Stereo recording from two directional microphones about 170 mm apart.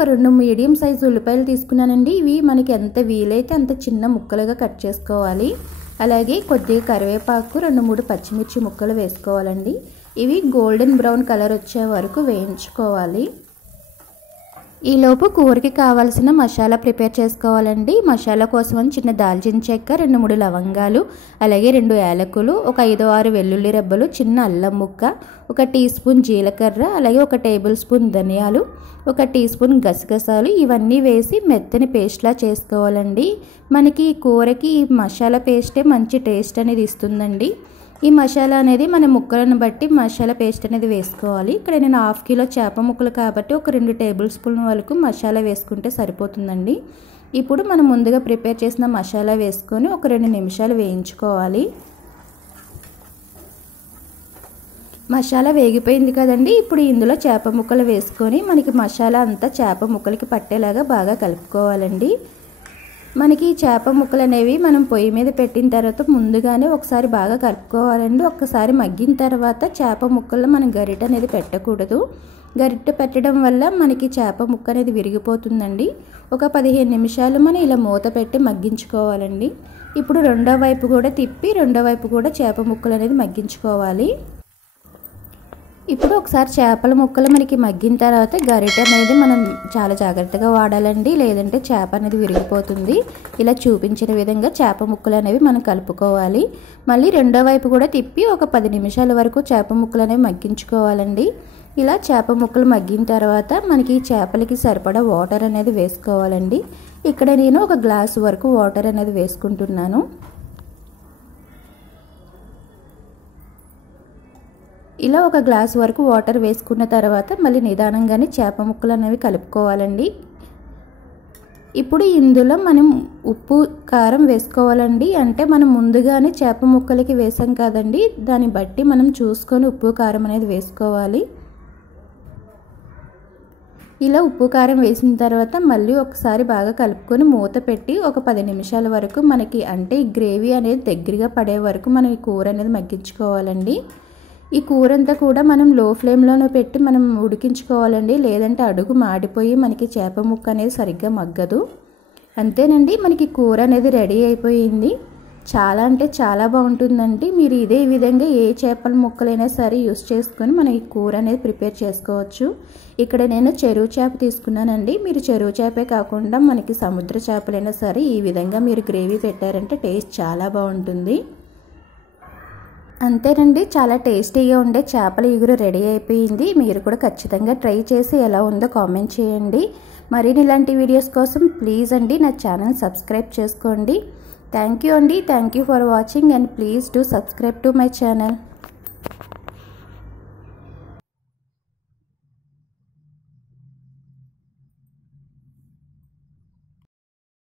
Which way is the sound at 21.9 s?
45° left (ahead or behind).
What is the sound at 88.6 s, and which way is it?
Speech, centre (ahead or behind).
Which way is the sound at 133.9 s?
40° left (ahead or behind).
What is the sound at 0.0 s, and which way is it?
A woman's voice, 35° left (ahead or behind).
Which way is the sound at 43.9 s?
45° left (ahead or behind).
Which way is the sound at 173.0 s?
40° left (ahead or behind).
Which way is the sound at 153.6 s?
40° left (ahead or behind).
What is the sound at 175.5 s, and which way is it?
A woman's voice, 40° left (ahead or behind).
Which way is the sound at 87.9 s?
45° left (ahead or behind).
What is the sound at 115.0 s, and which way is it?
A woman's voice, 40° left (ahead or behind).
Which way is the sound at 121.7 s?
40° left (ahead or behind).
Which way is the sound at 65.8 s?
40° left (ahead or behind).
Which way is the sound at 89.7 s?
45° left (ahead or behind).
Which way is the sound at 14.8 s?
45° left (ahead or behind).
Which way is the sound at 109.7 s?
40° left (ahead or behind).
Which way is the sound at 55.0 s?
45° left (ahead or behind).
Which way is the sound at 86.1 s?
45° left (ahead or behind).